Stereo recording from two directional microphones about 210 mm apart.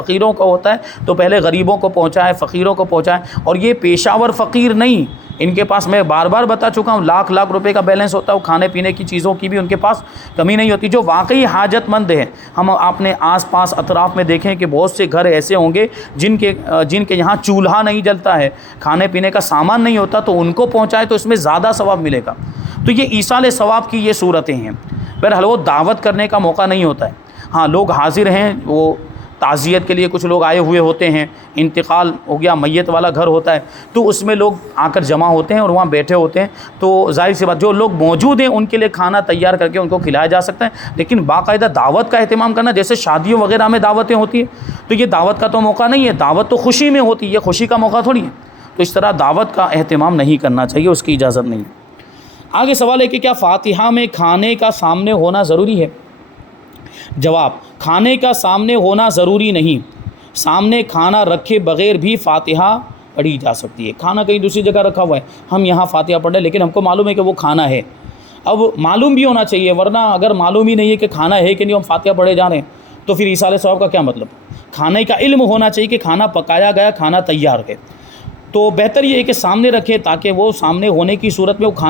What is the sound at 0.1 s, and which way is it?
A man's voice, 5° left (ahead or behind).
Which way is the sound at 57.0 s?
30° left (ahead or behind).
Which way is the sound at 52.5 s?
25° left (ahead or behind).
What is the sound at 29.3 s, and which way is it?
A man's voice, 5° left (ahead or behind).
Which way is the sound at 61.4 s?
30° left (ahead or behind).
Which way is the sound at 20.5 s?
Centre (ahead or behind).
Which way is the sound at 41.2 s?
5° left (ahead or behind).